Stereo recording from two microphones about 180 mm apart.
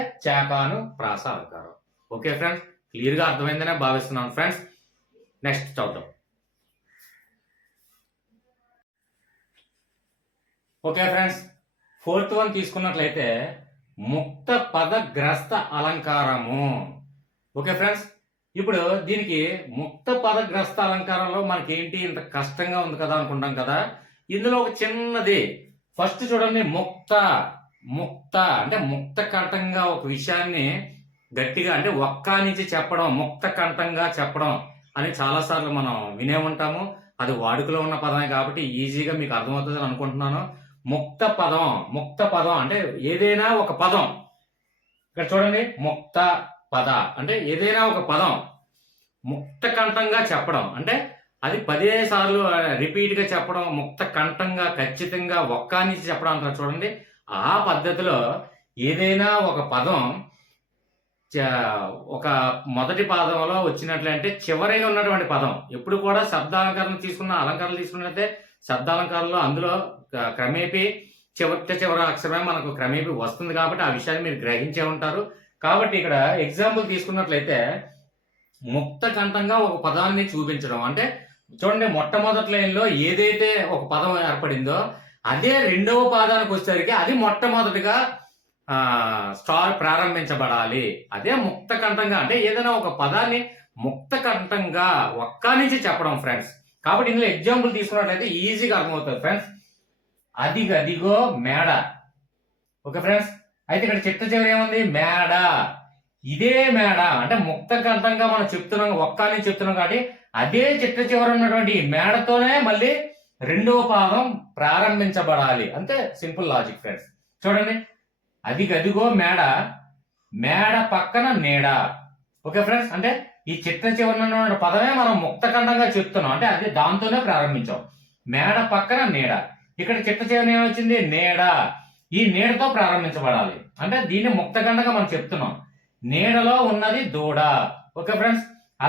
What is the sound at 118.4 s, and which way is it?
Speech, 10° left (ahead or behind).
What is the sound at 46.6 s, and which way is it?
Speech, 20° left (ahead or behind).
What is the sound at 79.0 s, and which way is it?
Speech, 25° left (ahead or behind).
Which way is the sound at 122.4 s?
15° left (ahead or behind).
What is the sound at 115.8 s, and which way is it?
Speech, 20° left (ahead or behind).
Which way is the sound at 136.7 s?
10° left (ahead or behind).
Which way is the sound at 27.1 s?
25° left (ahead or behind).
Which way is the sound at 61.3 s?
15° left (ahead or behind).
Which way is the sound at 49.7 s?
10° left (ahead or behind).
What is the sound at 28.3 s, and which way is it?
Speech, 25° left (ahead or behind).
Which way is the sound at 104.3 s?
15° left (ahead or behind).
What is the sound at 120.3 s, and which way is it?
Speech, 10° left (ahead or behind).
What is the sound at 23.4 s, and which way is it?
Speech, 15° left (ahead or behind).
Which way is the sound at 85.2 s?
20° left (ahead or behind).